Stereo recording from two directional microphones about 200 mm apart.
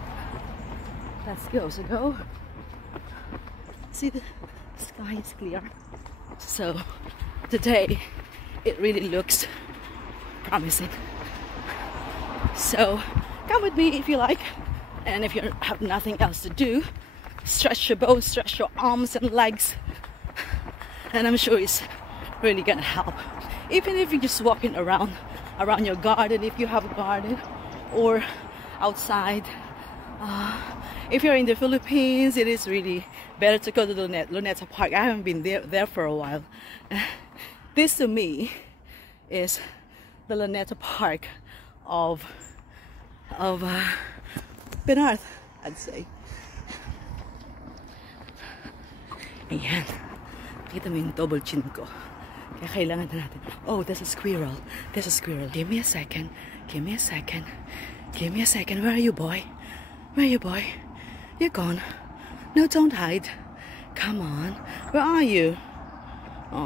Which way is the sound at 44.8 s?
10° right (ahead or behind).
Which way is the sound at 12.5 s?
Centre (ahead or behind).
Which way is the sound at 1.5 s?
15° left (ahead or behind).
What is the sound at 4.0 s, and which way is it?
Speech, 30° left (ahead or behind).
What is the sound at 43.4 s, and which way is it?
Speech, 5° right (ahead or behind).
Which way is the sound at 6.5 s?
5° left (ahead or behind).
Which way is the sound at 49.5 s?
5° left (ahead or behind).